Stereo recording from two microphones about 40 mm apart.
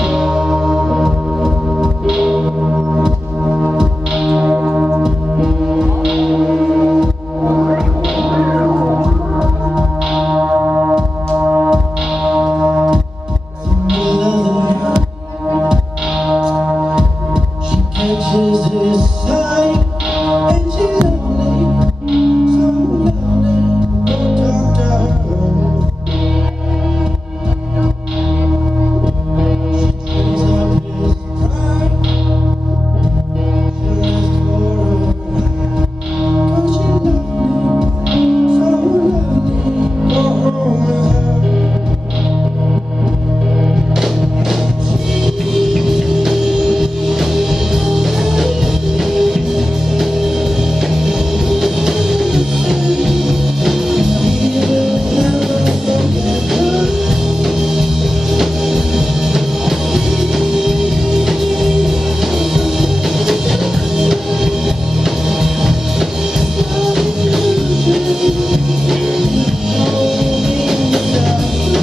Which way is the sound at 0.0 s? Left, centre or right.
Centre.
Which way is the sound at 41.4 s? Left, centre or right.
Centre.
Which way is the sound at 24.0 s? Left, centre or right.
Centre.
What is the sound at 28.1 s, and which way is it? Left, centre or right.
Music, centre.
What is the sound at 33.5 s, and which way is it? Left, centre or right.
Music, centre.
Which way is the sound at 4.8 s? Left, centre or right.
Centre.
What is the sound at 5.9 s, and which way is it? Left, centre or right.
Music, centre.